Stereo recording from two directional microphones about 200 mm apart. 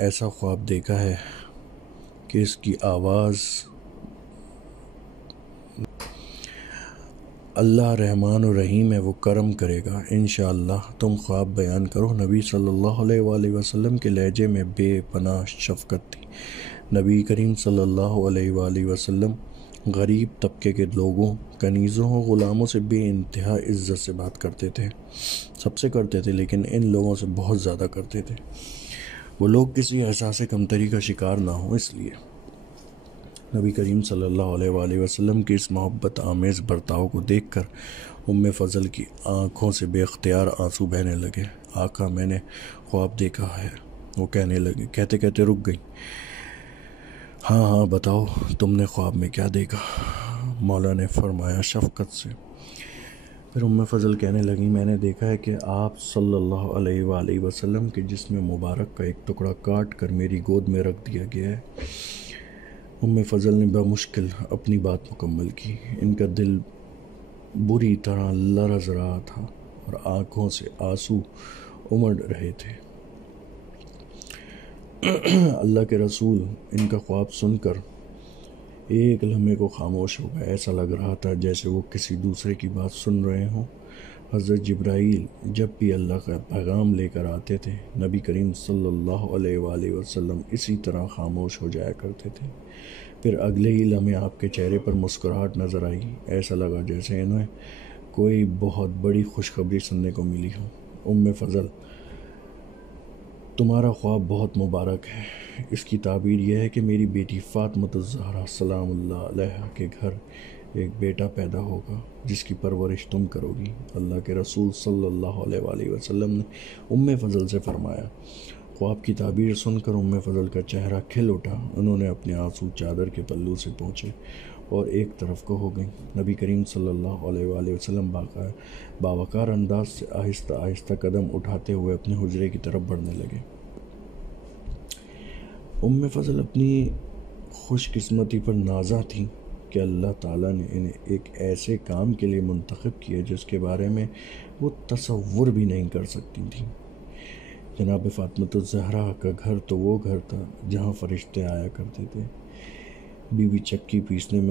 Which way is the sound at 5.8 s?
25° right (ahead or behind).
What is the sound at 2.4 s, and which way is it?
Speech, 30° right (ahead or behind).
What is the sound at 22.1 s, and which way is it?
Speech, 30° right (ahead or behind).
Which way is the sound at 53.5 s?
45° right (ahead or behind).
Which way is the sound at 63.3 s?
55° right (ahead or behind).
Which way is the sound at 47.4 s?
45° right (ahead or behind).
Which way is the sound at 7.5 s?
35° right (ahead or behind).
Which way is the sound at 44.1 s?
45° right (ahead or behind).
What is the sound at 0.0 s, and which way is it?
Speech, 30° right (ahead or behind).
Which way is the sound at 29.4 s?
30° right (ahead or behind).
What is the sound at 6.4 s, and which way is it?
Whispering, 35° right (ahead or behind).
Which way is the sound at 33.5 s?
30° right (ahead or behind).